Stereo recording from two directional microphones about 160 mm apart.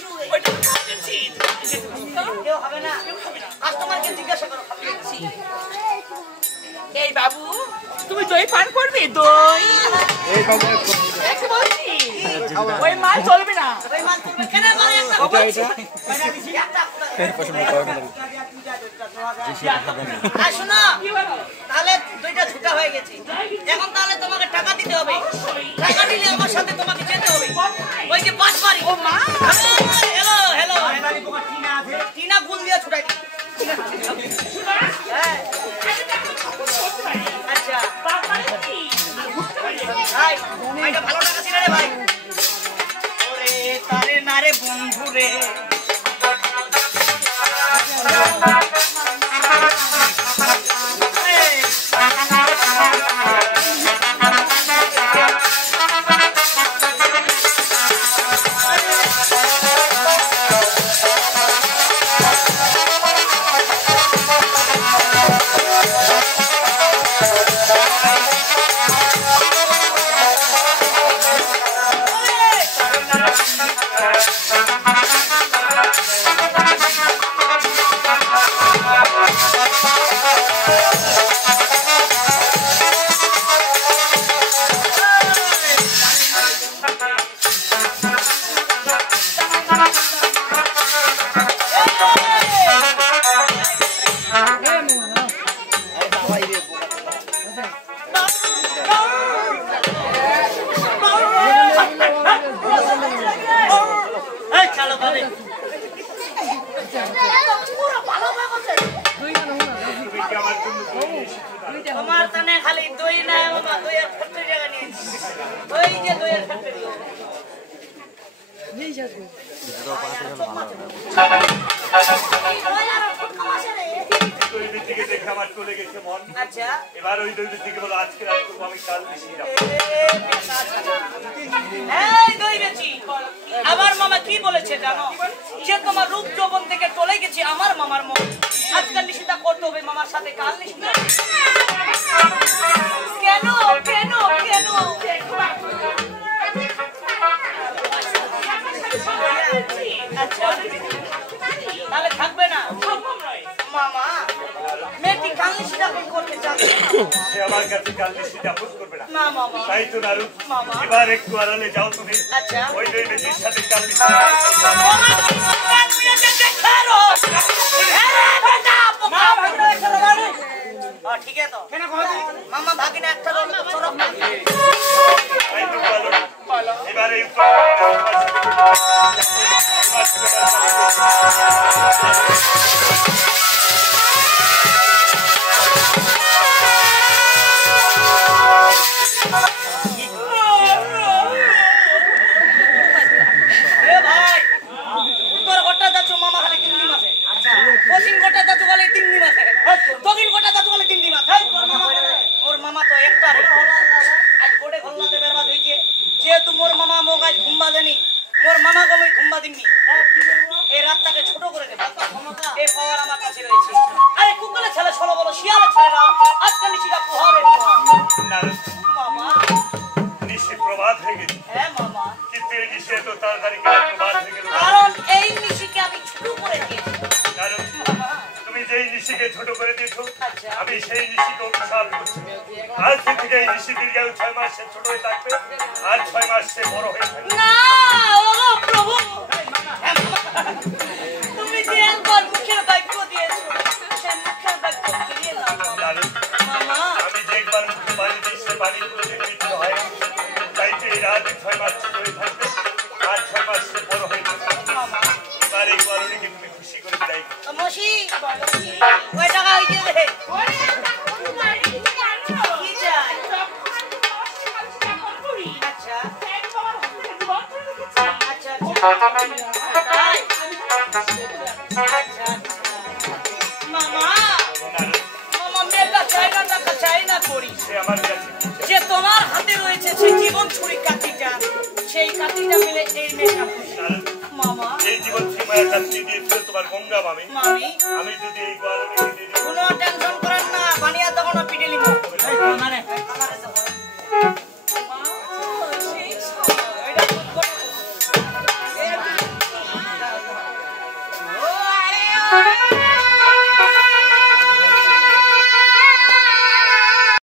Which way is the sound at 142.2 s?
10° right (ahead or behind).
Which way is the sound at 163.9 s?
10° right (ahead or behind).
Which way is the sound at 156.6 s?
35° right (ahead or behind).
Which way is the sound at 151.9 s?
10° right (ahead or behind).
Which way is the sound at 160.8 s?
10° left (ahead or behind).